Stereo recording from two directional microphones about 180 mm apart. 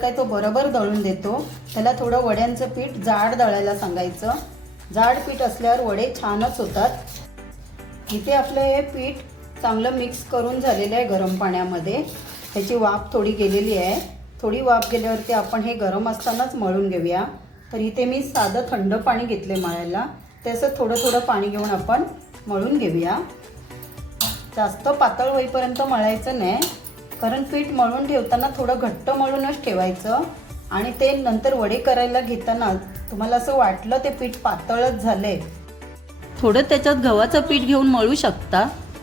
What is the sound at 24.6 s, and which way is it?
A woman's voice, 20° left (ahead or behind).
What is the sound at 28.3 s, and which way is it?
A woman's voice, 15° left (ahead or behind).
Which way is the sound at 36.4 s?
5° left (ahead or behind).